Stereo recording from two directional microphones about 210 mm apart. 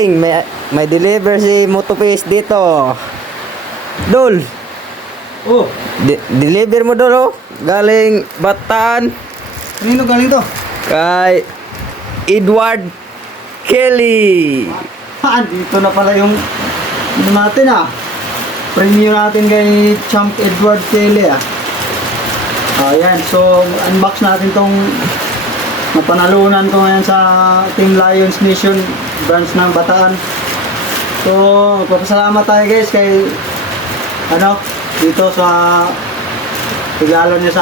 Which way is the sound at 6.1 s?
15° right (ahead or behind).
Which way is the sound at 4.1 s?
15° right (ahead or behind).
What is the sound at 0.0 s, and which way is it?
Speech, 20° right (ahead or behind).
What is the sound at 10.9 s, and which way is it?
Speech, centre (ahead or behind).